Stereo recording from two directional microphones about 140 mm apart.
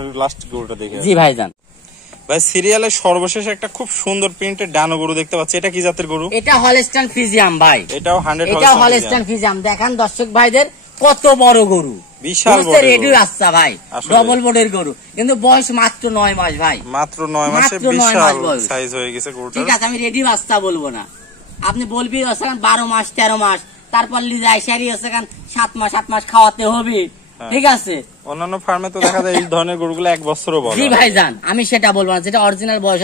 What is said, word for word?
Last গরুটা দেখে। জি ভাইজান। ভাই সিরিয়ালের সর্বশেষ একটা খুব সুন্দর প্রিন্টের ডানো গরু দেখতে পাচ্ছি, এটা কি জাতের গরু? এটা হলস্টাইন ফ্রিজিয়ান ভাই। এটাও হান্ড্রেড এটা হলস্টাইন ফ্রিজিয়ান। দেখেন দর্শক ভাইদের কত বড় গরু, বিশাল বড় রেডি বাচ্চা ভাই, ডবল বডির গরু, কিন্তু বয়স মাত্র নয় মাস ভাই, মাত্র নয় মাসে বিশাল সাইজ হয়ে গেছে গরুটা। ঠিক আছে, আমি রেডি বাচ্চা বলবো না, আপনি বলবি ওখানে বারো মাস তেরো মাস, তারপর লিজাই সারি ওখানে সাত মাস আট মাস খাওয়াতে হবে। ঠিক আছে, অন্যান্য ফার্মে তো দেখা যায় এই ধরনের গরুগুলো এক বছরও বলে। জি ভাইজান, আমি সেটা বলবো না, যেটা অরিজিনাল বয়স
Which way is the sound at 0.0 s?
30° right (ahead or behind).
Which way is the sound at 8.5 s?
90° left.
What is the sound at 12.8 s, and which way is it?
Speech, 90° left.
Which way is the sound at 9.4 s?
45° left (ahead or behind).